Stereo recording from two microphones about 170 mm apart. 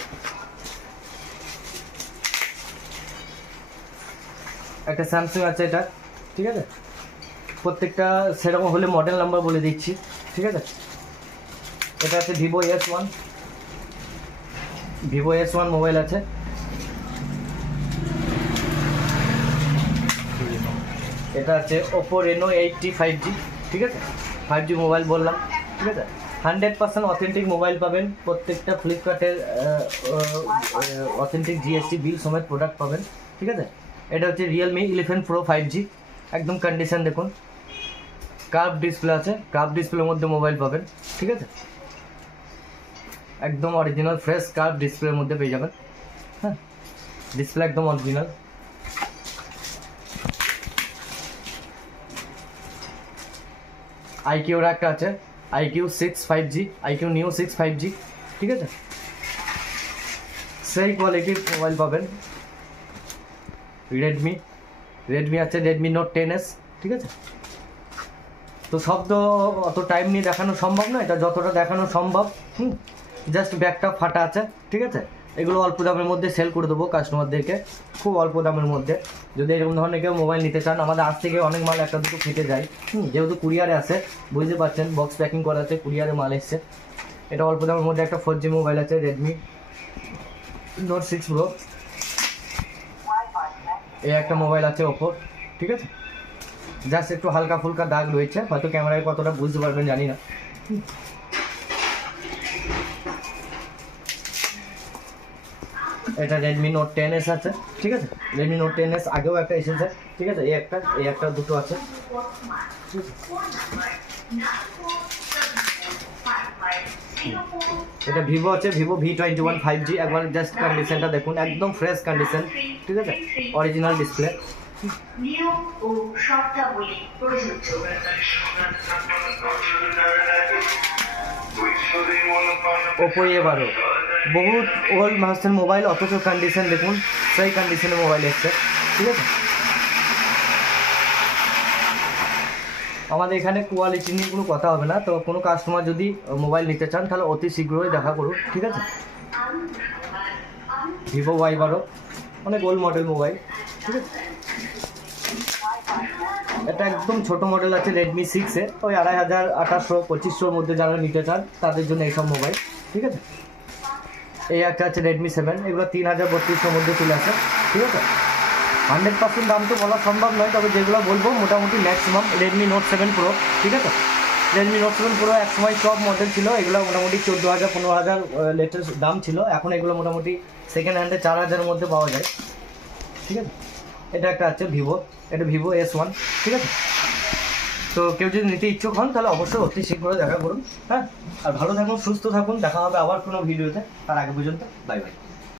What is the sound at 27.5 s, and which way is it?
Speech, 35° right (ahead or behind).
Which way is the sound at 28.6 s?
20° right (ahead or behind).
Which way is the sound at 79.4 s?
20° right (ahead or behind).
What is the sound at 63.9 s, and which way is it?
Speech, 10° right (ahead or behind).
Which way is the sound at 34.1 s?
10° right (ahead or behind).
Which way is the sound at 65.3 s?
5° right (ahead or behind).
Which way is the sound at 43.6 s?
10° right (ahead or behind).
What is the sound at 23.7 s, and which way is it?
Speech, 5° right (ahead or behind).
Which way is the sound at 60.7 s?
15° right (ahead or behind).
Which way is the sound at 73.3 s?
10° right (ahead or behind).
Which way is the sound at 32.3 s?
15° right (ahead or behind).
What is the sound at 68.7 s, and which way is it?
Speech, centre (ahead or behind).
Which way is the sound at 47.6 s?
20° right (ahead or behind).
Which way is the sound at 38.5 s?
5° right (ahead or behind).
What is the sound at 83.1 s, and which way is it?
Speech, 20° right (ahead or behind).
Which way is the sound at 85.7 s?
5° left (ahead or behind).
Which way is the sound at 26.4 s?
10° right (ahead or behind).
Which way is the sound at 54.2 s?
10° right (ahead or behind).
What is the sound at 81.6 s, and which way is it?
Speech, 20° right (ahead or behind).